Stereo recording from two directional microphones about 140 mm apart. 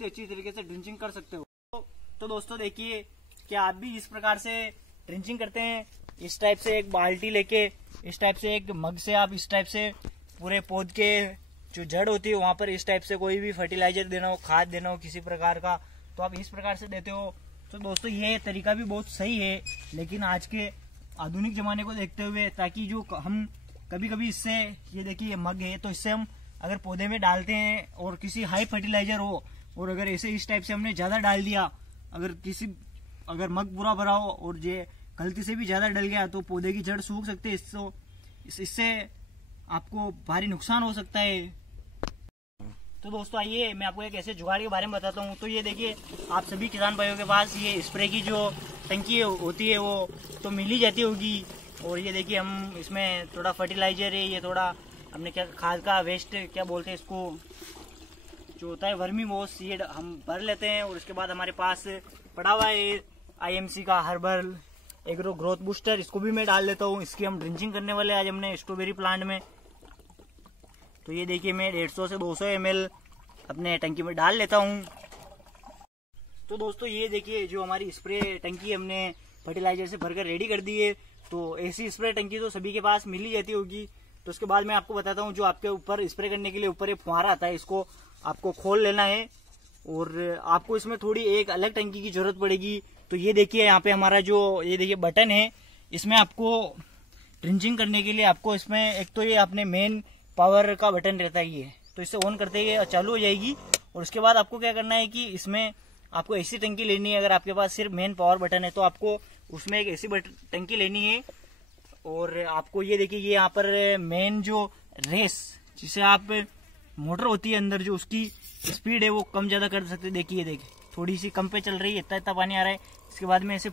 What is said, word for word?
अच्छी तरीके से ड्रिंचिंग कर सकते हो। तो, तो दोस्तों देखिए क्या आप भी इस प्रकार से ड्रिंचिंग करते हैं। इस टाइप से एक बाल्टी लेके, इस टाइप से एक मग से आप इस टाइप से पूरे पौध के जो जड़ होती है वहां पर इस टाइप से कोई भी फर्टिलाइजर देना हो, खाद देना हो किसी प्रकार का, तो आप इस प्रकार से देते हो। तो दोस्तों ये तरीका भी बहुत सही है, लेकिन आज के आधुनिक जमाने को देखते हुए, ताकि जो हम कभी कभी इससे, ये देखिए ये मग है, तो इससे हम अगर पौधे में डालते हैं और किसी हाई फर्टिलाइजर हो और अगर ऐसे इस टाइप से हमने ज्यादा डाल दिया, अगर किसी अगर मग पूरा भरा हो और ये गलती से भी ज्यादा डल गया तो पौधे की जड़ सूख सकते हैं। इससे इससे आपको भारी नुकसान हो सकता है। तो दोस्तों आइए मैं आपको एक ऐसे जुगाड़ के बारे में बताता हूँ। तो ये देखिए आप सभी किसान भाइयों के पास ये स्प्रे की जो टंकी होती है वो तो मिल ही जाती होगी। और ये देखिए हम इसमें थोड़ा फर्टिलाइजर है, ये थोड़ा हमने क्या खाद का वेस्ट क्या बोलते हैं इसको, जो होता है वर्मी वॉश, ये हम भर लेते हैं। और उसके बाद हमारे पास पड़ा हुआ है आई एम सी का हर्बल एग्रो ग्रोथ बूस्टर, इसको भी मैं डाल देता हूँ। इसकी हम ड्रिंचिंग करने वाले आज हमने स्ट्रॉबेरी प्लांट में। तो ये देखिए मैं डेढ़ सौ से दो सौ एम एल अपने टंकी में डाल लेता हूँ। तो दोस्तों ये देखिए जो हमारी स्प्रे टंकी हमने फर्टिलाइजर से भरकर रेडी कर दी है। तो ऐसी स्प्रे टंकी तो सभी के पास मिल ही जाती होगी। तो उसके बाद मैं आपको बताता हूँ, जो आपके ऊपर स्प्रे करने के लिए ऊपर एक फुहारा आता है, इसको आपको खोल लेना है और आपको इसमें थोड़ी एक अलग टंकी की जरूरत पड़ेगी। तो ये देखिए यहाँ पे हमारा जो ये देखिए बटन है, इसमें आपको ड्रिंचिंग करने के लिए आपको इसमें एक तो ये अपने मेन पावर का बटन रहता है ये, तो इससे ऑन करते ही चालू हो जाएगी। और उसके बाद आपको क्या करना है कि इसमें आपको ऐसी टंकी लेनी है। अगर आपके पास सिर्फ मेन पावर बटन है तो आपको उसमें एक ऐसी टंकी लेनी है। और आपको ये देखिए ये यहाँ पर मेन जो रेस जिसे आप मोटर होती है अंदर जो उसकी स्पीड है वो कम ज्यादा कर सकते हैं। देखिए देखिए थोड़ी सी कम पे चल रही है, इतना इतना पानी आ रहा है। इसके बाद में ऐसे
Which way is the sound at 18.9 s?
35° right (ahead or behind).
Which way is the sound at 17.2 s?
70° right (ahead or behind).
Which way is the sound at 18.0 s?
50° right (ahead or behind).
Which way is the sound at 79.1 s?
70° right (ahead or behind).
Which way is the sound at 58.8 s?
Centre (ahead or behind).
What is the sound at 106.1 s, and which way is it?
A man's voice, 45° right (ahead or behind).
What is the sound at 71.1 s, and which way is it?
Speech, 10° right (ahead or behind).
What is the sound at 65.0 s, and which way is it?
Speech, 35° right (ahead or behind).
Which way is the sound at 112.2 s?
55° right (ahead or behind).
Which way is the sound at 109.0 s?
70° right (ahead or behind).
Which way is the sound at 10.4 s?
60° right (ahead or behind).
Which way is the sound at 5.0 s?
65° right (ahead or behind).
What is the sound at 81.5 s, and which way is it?
Speech, 40° right (ahead or behind).